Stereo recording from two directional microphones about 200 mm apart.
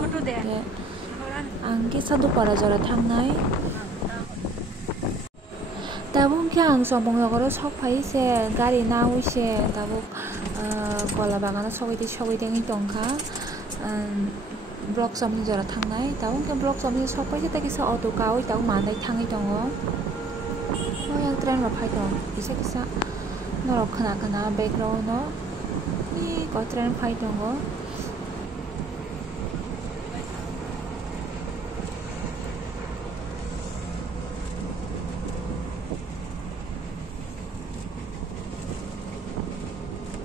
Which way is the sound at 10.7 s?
10° right (ahead or behind).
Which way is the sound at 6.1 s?
20° right (ahead or behind).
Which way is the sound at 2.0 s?
25° right (ahead or behind).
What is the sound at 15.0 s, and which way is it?
A woman's voice, 20° right (ahead or behind).